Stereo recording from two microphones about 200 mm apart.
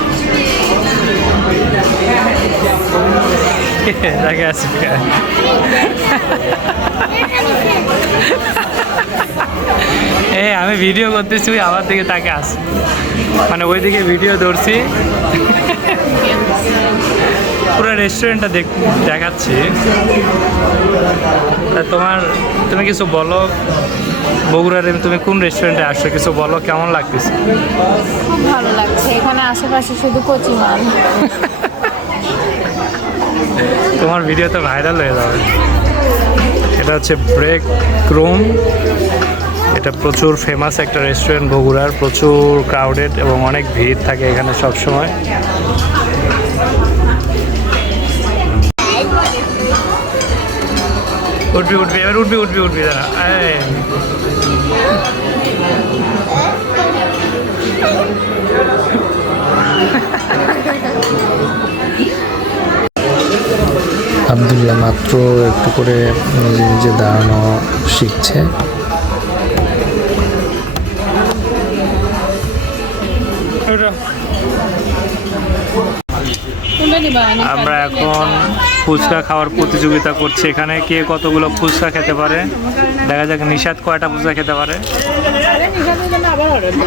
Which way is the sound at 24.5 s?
Centre (ahead or behind).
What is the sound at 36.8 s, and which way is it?
Speech, 15° left (ahead or behind).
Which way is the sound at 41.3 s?
15° left (ahead or behind).